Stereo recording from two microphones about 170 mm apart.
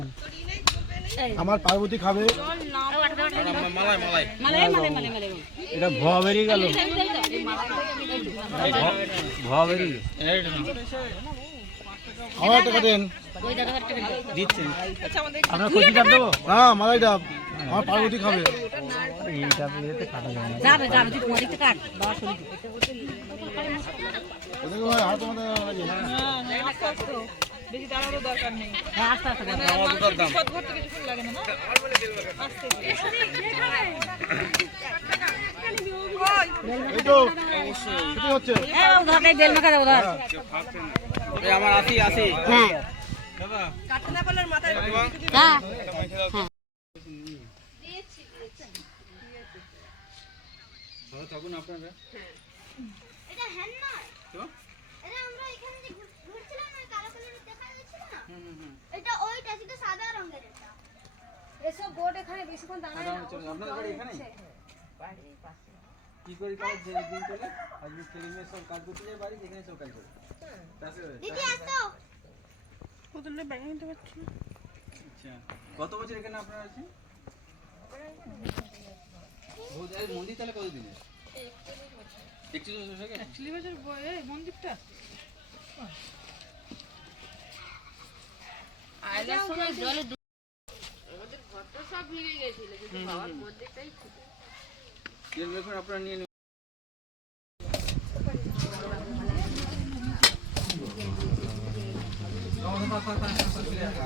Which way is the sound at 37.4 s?
90° right.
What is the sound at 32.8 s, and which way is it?
Speech, 90° right.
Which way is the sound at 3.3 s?
70° right (ahead or behind).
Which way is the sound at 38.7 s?
90° right.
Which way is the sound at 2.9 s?
90° right.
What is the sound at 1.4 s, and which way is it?
Speech, 15° left (ahead or behind).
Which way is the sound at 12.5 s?
40° right (ahead or behind).